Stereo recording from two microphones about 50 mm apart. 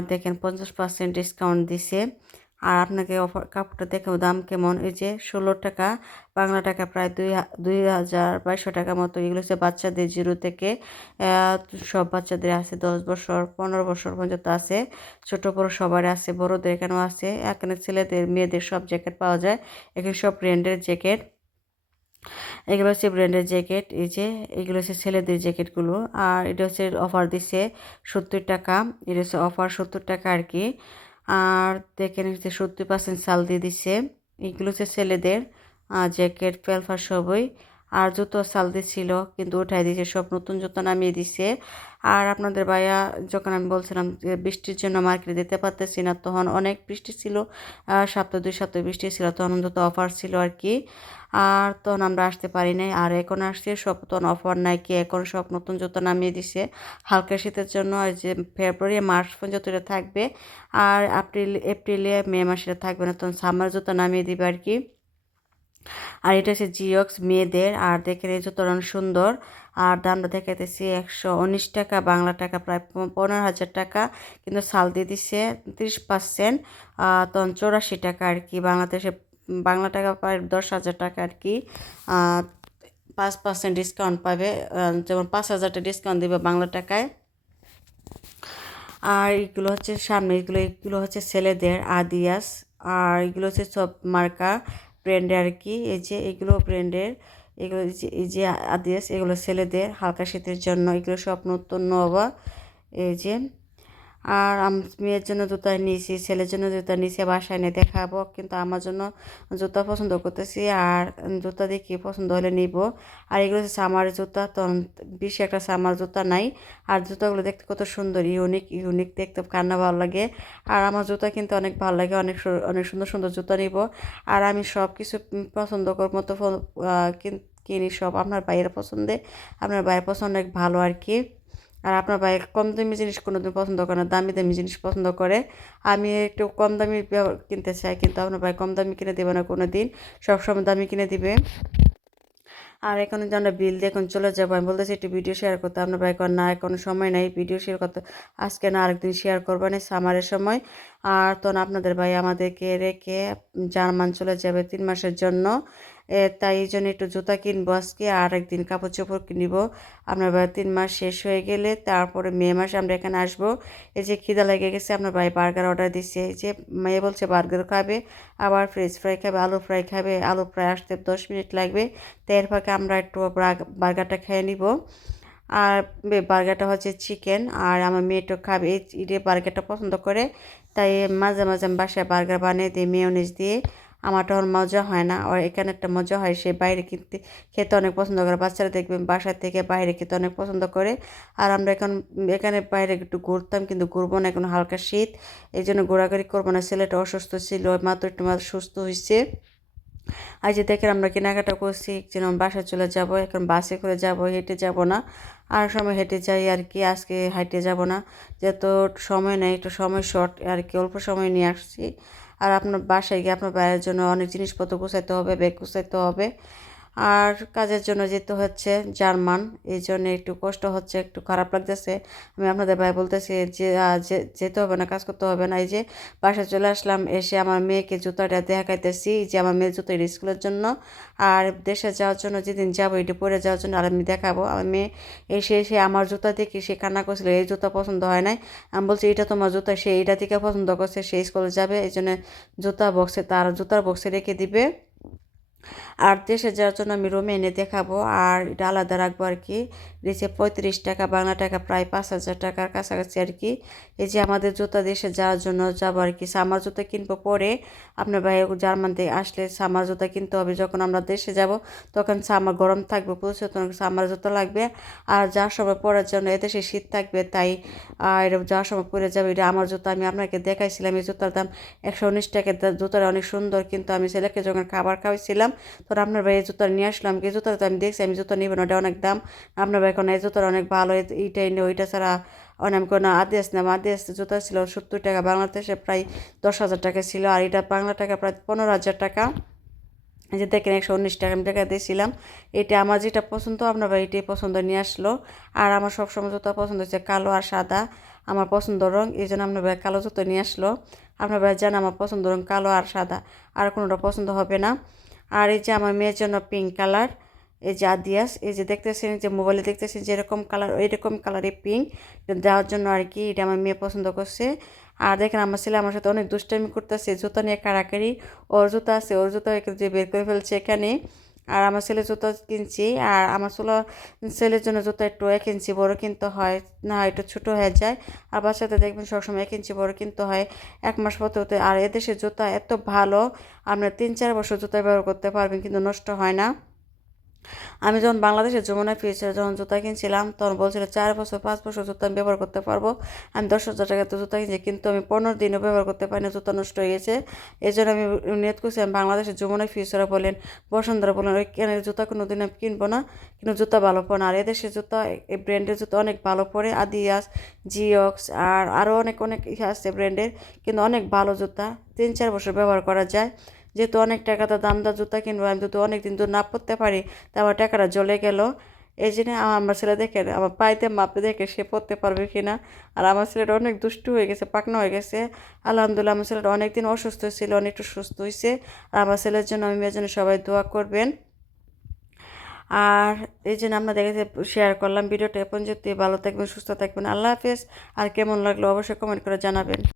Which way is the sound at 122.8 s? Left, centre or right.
Right.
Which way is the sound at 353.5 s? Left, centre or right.
Right.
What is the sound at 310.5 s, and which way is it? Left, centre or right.
A woman's voice, right.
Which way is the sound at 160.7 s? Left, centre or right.
Right.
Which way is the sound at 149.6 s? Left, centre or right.
Right.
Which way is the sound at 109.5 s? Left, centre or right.
Right.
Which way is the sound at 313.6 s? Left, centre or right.
Right.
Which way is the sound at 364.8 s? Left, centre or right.
Right.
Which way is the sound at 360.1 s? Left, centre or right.
Right.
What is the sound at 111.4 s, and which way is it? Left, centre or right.
Speech, right.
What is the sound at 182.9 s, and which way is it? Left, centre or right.
Speech, right.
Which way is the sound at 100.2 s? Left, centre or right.
Right.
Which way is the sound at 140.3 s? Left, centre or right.
Right.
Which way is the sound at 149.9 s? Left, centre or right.
Right.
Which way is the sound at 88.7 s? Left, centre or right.
Right.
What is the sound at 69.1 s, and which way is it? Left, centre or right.
A woman's voice, left.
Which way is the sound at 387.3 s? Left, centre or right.
Right.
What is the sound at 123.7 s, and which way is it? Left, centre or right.
Speech, right.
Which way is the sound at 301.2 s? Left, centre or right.
Right.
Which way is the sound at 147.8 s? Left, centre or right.
Right.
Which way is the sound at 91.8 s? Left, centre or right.
Right.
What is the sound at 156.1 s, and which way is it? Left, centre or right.
Speech, right.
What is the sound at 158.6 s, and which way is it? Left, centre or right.
Speech, right.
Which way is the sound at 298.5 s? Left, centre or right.
Right.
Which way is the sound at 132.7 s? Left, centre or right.
Right.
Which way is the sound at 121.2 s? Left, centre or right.
Right.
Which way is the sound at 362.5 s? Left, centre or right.
Right.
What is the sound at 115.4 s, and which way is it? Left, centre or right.
Speech, right.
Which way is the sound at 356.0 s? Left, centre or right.
Right.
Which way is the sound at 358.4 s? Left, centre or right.
Right.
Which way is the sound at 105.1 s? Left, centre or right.
Right.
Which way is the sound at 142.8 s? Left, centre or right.
Right.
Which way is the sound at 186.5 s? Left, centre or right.
Right.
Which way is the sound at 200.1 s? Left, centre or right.
Right.